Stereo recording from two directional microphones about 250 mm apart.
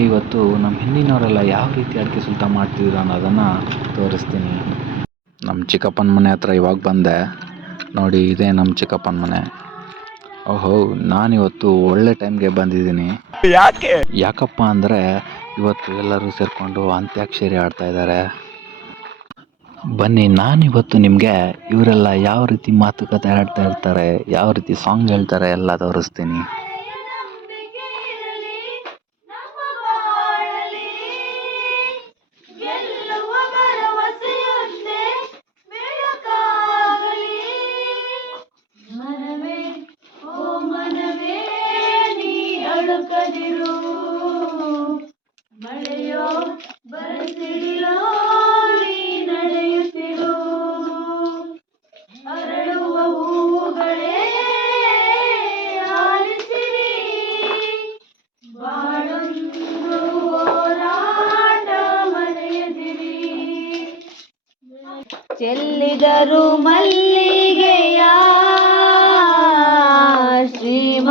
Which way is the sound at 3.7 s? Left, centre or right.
Right.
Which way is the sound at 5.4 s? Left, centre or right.
Right.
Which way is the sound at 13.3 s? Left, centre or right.
Centre.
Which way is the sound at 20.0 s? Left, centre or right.
Right.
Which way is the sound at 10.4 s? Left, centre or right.
Right.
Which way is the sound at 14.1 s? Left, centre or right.
Right.